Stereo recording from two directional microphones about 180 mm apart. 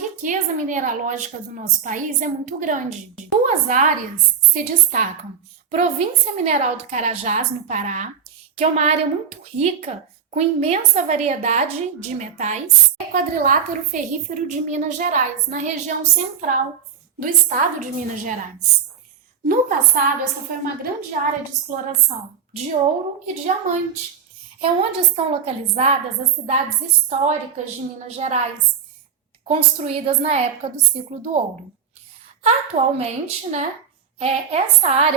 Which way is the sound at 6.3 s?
40° right (ahead or behind).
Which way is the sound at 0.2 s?
45° right (ahead or behind).